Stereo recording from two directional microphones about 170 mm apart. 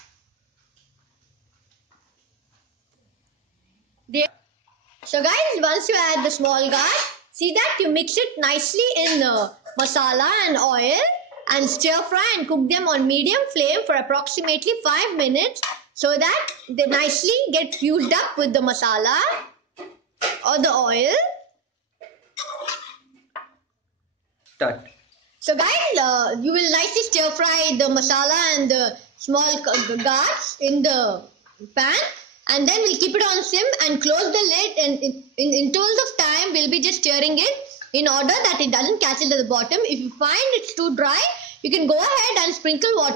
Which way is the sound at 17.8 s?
70° right (ahead or behind).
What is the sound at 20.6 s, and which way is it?
A woman's voice, 75° right (ahead or behind).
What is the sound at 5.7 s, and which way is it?
A woman's voice, 80° right.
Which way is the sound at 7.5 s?
75° right (ahead or behind).